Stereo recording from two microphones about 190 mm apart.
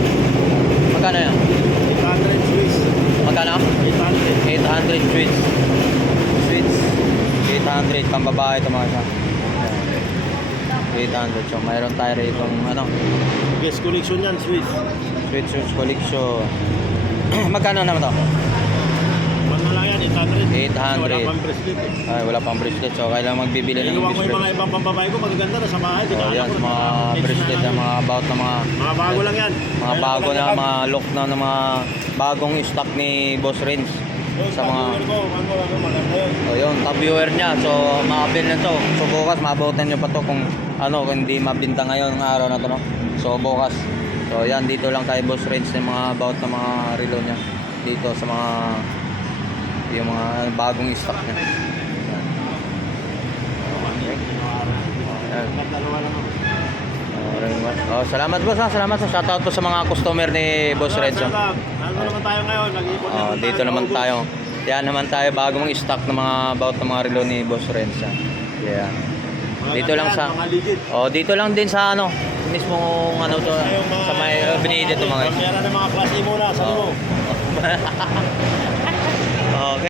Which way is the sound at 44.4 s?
15° left (ahead or behind).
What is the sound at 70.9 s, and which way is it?
Speech, 5° right (ahead or behind).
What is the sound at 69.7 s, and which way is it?
Speech, 5° left (ahead or behind).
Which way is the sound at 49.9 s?
15° left (ahead or behind).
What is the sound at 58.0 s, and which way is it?
Speech, 10° left (ahead or behind).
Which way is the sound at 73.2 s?
5° left (ahead or behind).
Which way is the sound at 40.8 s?
10° left (ahead or behind).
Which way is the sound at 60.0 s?
5° left (ahead or behind).